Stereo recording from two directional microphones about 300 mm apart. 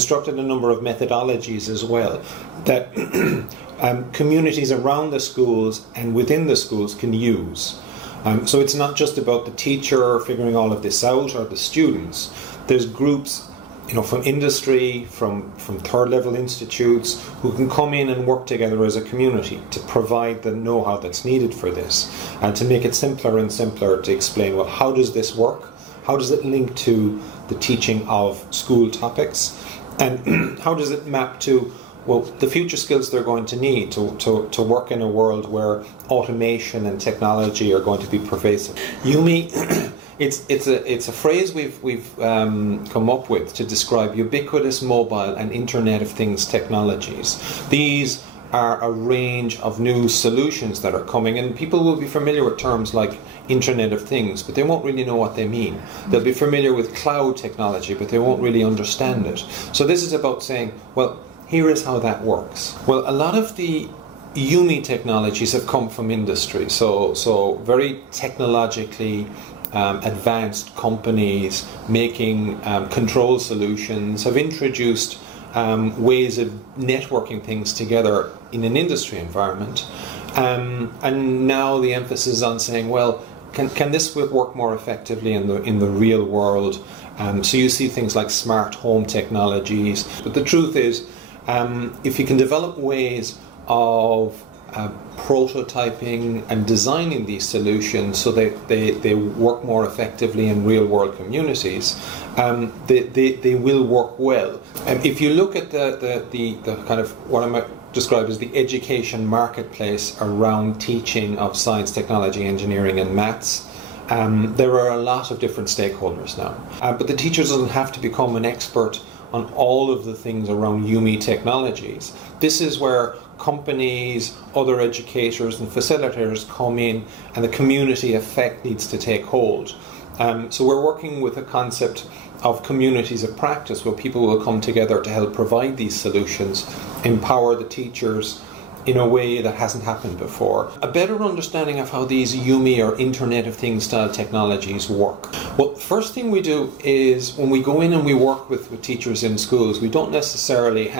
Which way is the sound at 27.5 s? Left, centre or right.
Centre.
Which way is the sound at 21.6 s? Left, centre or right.
Centre.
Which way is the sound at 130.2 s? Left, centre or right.
Centre.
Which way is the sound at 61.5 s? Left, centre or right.
Centre.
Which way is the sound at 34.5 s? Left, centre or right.
Right.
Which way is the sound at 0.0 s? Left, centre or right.
Centre.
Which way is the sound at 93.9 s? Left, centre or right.
Right.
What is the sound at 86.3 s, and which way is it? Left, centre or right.
Speech, right.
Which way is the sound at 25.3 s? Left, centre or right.
Centre.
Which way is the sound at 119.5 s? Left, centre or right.
Right.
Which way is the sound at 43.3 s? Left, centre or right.
Centre.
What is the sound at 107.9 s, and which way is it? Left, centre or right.
Speech, centre.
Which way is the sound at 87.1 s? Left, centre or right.
Centre.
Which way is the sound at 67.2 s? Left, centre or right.
Right.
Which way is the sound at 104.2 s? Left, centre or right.
Centre.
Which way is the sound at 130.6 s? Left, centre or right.
Right.